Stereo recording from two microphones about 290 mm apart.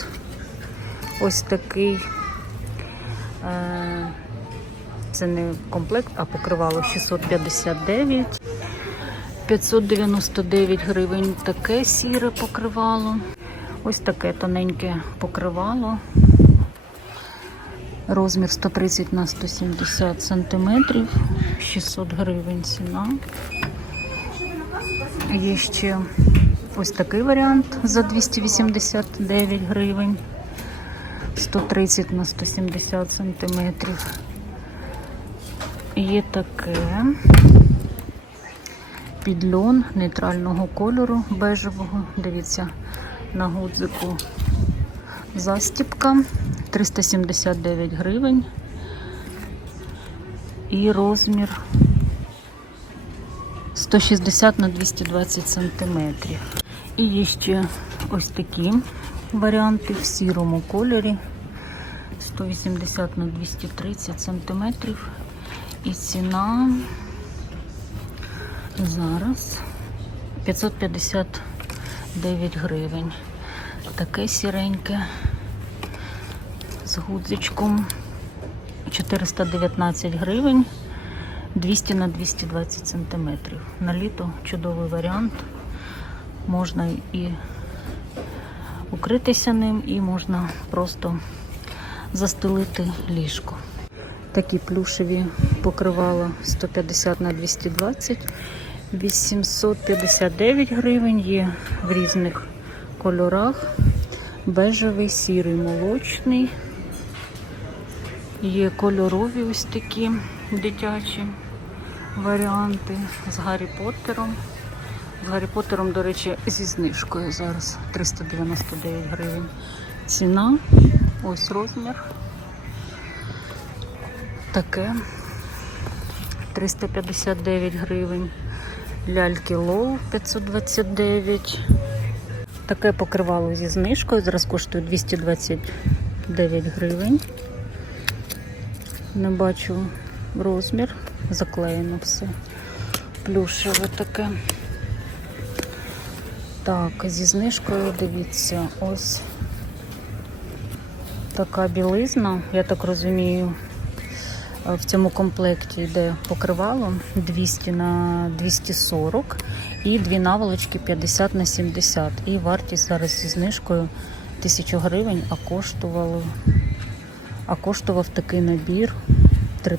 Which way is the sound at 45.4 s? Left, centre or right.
Centre.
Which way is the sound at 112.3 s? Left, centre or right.
Centre.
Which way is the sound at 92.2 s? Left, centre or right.
Centre.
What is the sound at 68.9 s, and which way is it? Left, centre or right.
Speech, centre.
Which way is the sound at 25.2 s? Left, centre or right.
Centre.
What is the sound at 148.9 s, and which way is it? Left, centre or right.
Speech, centre.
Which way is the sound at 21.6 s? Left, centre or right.
Centre.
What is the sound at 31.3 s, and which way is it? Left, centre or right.
A woman's voice, centre.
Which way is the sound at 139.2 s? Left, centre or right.
Centre.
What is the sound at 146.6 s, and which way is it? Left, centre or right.
Speech, centre.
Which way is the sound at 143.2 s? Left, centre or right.
Centre.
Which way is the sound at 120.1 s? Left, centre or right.
Right.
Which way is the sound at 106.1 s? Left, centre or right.
Centre.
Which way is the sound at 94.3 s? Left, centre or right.
Centre.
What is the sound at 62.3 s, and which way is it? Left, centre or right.
A woman's voice, centre.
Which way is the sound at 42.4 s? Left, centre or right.
Centre.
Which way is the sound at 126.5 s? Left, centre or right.
Centre.